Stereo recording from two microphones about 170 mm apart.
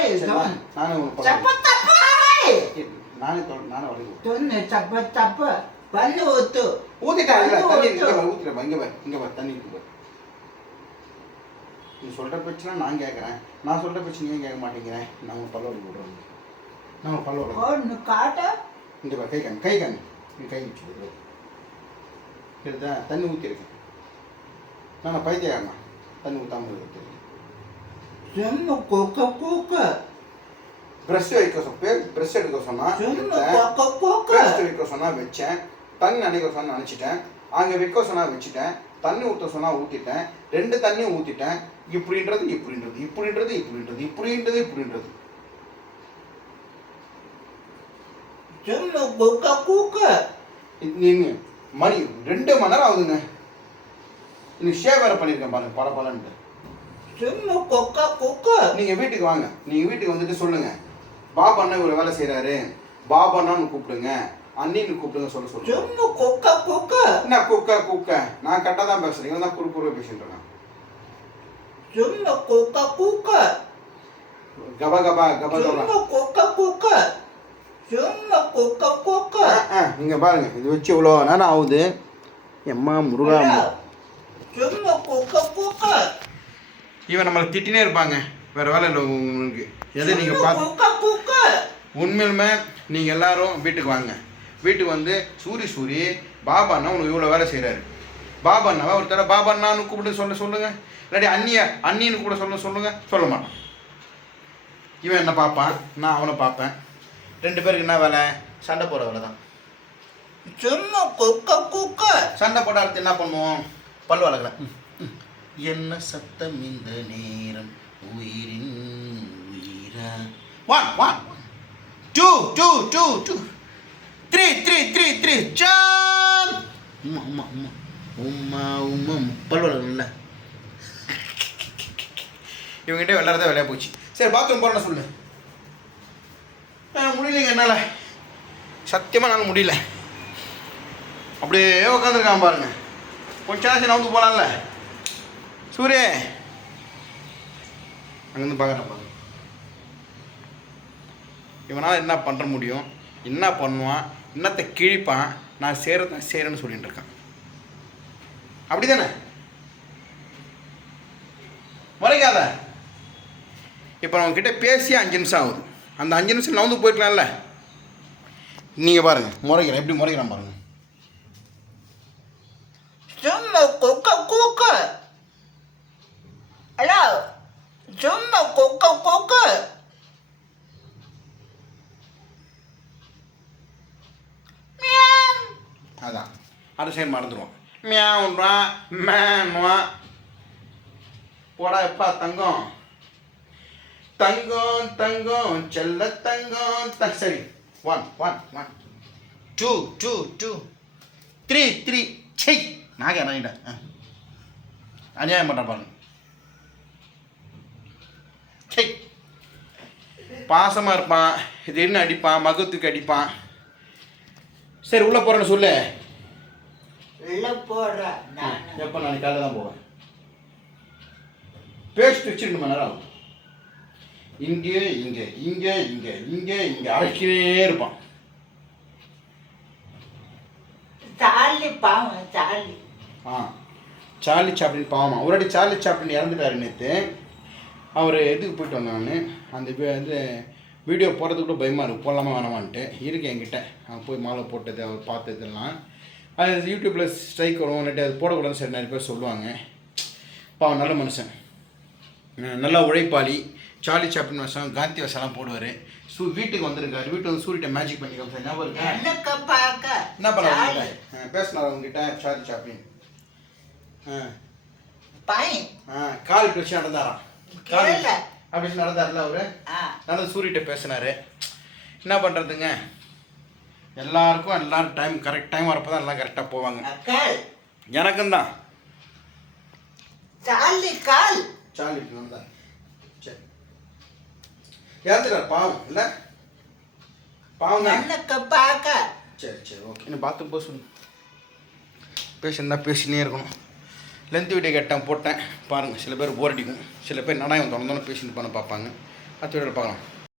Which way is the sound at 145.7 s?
5° right (ahead or behind).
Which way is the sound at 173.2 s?
5° right (ahead or behind).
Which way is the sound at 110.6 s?
35° right (ahead or behind).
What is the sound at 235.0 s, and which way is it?
Speech, centre (ahead or behind).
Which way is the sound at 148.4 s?
5° left (ahead or behind).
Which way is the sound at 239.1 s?
30° left (ahead or behind).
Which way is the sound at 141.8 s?
5° right (ahead or behind).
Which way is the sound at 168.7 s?
5° left (ahead or behind).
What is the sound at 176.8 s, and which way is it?
Speech, 5° right (ahead or behind).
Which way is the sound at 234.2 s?
30° left (ahead or behind).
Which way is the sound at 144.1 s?
15° right (ahead or behind).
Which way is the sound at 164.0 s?
5° left (ahead or behind).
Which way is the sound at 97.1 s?
5° left (ahead or behind).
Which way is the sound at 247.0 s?
10° left (ahead or behind).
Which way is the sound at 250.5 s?
5° left (ahead or behind).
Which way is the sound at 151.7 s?
5° left (ahead or behind).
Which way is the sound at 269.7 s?
Centre (ahead or behind).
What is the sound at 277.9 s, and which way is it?
A man's voice, 10° right (ahead or behind).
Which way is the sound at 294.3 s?
Centre (ahead or behind).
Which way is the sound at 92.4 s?
10° left (ahead or behind).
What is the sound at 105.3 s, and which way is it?
A man's voice, 10° left (ahead or behind).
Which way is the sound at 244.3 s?
10° left (ahead or behind).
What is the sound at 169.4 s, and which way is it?
A man's voice, 30° left (ahead or behind).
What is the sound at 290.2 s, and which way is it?
A man's voice, centre (ahead or behind).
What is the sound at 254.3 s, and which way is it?
Speech, centre (ahead or behind).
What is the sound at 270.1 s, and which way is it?
Speech, 15° left (ahead or behind).